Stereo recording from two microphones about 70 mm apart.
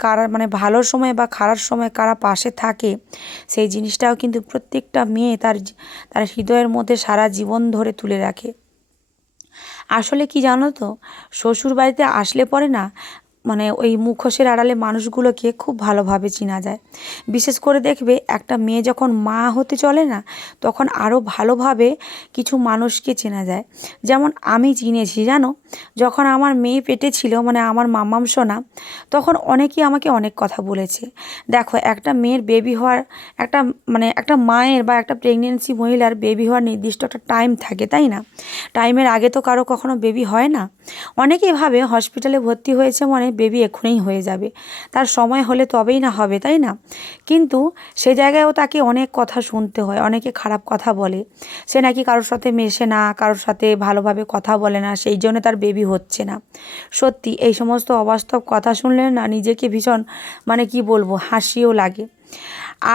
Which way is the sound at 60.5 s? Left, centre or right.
Right.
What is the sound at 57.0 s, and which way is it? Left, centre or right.
Speech, centre.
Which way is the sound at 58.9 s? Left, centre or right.
Right.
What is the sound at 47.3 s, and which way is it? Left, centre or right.
Speech, right.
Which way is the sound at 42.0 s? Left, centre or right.
Right.